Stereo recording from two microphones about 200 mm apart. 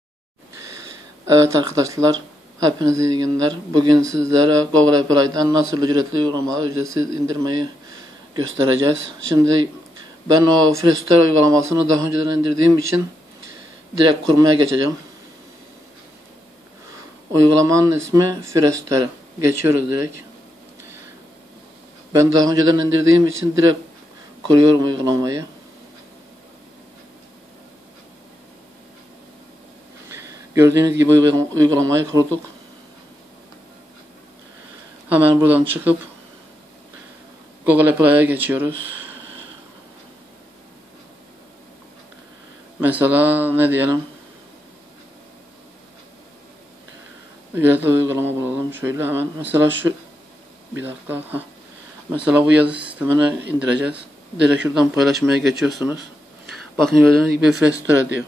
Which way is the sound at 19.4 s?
15° right (ahead or behind).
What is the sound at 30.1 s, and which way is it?
A man's voice, 15° right (ahead or behind).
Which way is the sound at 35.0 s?
10° right (ahead or behind).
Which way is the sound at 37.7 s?
10° right (ahead or behind).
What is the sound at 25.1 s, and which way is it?
Speech, 20° right (ahead or behind).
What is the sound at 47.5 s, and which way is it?
Speech, 10° right (ahead or behind).